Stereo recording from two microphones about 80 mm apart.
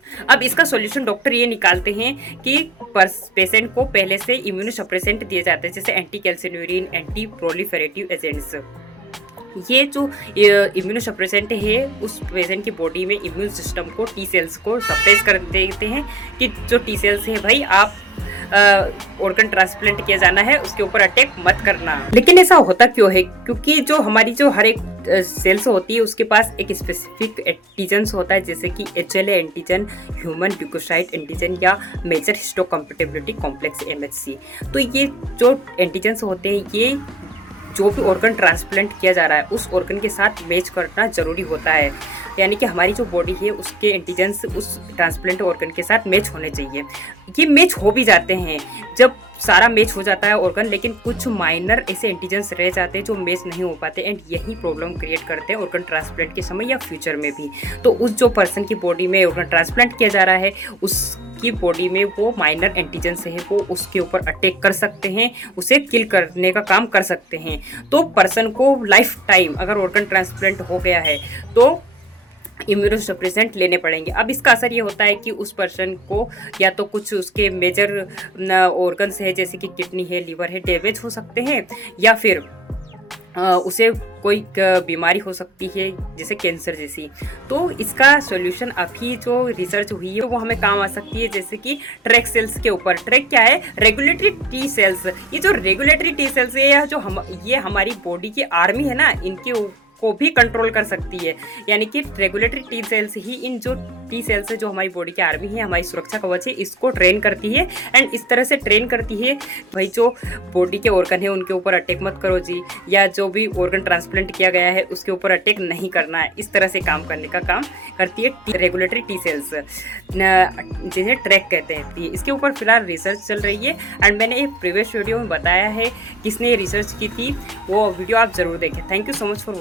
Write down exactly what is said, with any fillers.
अब इसका solution doctor ये निकालते हैं कि पेशेंट को पहले से इम्यूनोसप्रेसेंट दिए जाते हैं, जैसे एंटी कैल्सिन्यूरिन, एंटी प्रोलिफेरेटिव एजेंट्स। ये जो इम्यूनोसप्रेसेंट है उस पेशेंट की बॉडी में इम्यून सिस्टम को, टी सेल्स को सप्रेस कर देते हैं कि जो टी सेल्स है भाई आप ऑर्गन ट्रांसप्लांट किया जाना है, उसके ऊपर अटैक मत करना। लेकिन ऐसा होता क्यों है? क्योंकि जो हमारी जो हर एक सेल्स होती है उसके पास एक स्पेसिफिक एंटीजन्स होता है, जैसे कि H L A antigen, human leucocyte antigen या major histocompatibility complex M H C. तो ये जो एंटीजन्स होते हैं ये जो भी ऑर्गन ट्रांसप्लांट किया जा रहा है उस ऑर्गन के साथ मैच करना ज़रूरी होता है, यानी कि हमारी जो बॉडी है उसके एंटीजन्स उस ट्रांसप्लांट ऑर्गन के साथ मैच होने चाहिए। ये मैच हो भी जाते हैं, जब सारा मैच हो जाता है ऑर्गन, लेकिन कुछ माइनर ऐसे एंटीजन्स रह जाते हैं जो मैच नहीं हो पाते एंड यही प्रॉब्लम क्रिएट करते हैं ऑर्गन ट्रांसप्लांट के समय या फ्यूचर में भी। तो उस जो पर्सन की बॉडी में ऑर्गन ट्रांसप्लांट किया जा रहा है उसकी बॉडी में वो माइनर एंटीजन्स है वो उसके ऊपर अटैक कर सकते हैं, उसे किल करने का काम कर सकते हैं। तो पर्सन को लाइफ टाइम अगर ऑर्गन ट्रांसप्लांट हो गया है तो इम्यूनोसप्रेसेंट लेने पड़ेंगे। अब इसका असर ये होता है कि उस पर्सन को या तो कुछ उसके मेजर ऑर्गन्स है जैसे कि किडनी है, लीवर है, डैमेज हो सकते हैं, या फिर आ, उसे कोई बीमारी हो सकती है जैसे कैंसर जैसी। तो इसका सॉल्यूशन अभी जो रिसर्च हुई है वो हमें काम आ सकती है, जैसे कि ट्रैक सेल्स के ऊपर। ट्रैक क्या है? Regulatory T cells. ये जो रेगुलेटरी टी सेल्स है जो हम ये हमारी बॉडी की आर्मी है ना, इनके को भी कंट्रोल कर सकती है, यानी कि रेगुलेटरी टी सेल्स ही इन जो टी सेल्स है जो हमारी बॉडी की आर्मी है, हमारी सुरक्षा कवच है, इसको ट्रेन करती है एंड इस तरह से ट्रेन करती है भाई जो बॉडी के ऑर्गन है उनके ऊपर अटैक मत करो जी, या जो भी ऑर्गन ट्रांसप्लांट किया गया है उसके ऊपर अटैक नहीं करना है। इस तरह से काम करने का काम करती है रेगुलेटरी टी सेल्स, जिसे ट्रैक कहते हैं। इसके ऊपर फिलहाल रिसर्च चल रही है एंड मैंने एक प्रीवियस वीडियो में बताया है किसने रिसर्च की थी, वो वीडियो आप जरूर देखें। Thank you so much for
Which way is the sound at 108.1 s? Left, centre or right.
Left.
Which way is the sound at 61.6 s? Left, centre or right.
Left.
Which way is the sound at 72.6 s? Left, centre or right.
Left.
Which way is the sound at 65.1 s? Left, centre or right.
Left.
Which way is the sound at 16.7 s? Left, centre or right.
Left.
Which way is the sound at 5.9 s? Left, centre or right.
Left.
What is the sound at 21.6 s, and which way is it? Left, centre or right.
Speech, left.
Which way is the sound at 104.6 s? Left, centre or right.
Left.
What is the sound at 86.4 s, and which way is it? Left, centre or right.
A woman's voice, left.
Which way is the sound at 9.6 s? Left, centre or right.
Left.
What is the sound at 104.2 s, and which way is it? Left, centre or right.
A woman's voice, left.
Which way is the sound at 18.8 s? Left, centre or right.
Left.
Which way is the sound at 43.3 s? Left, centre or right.
Left.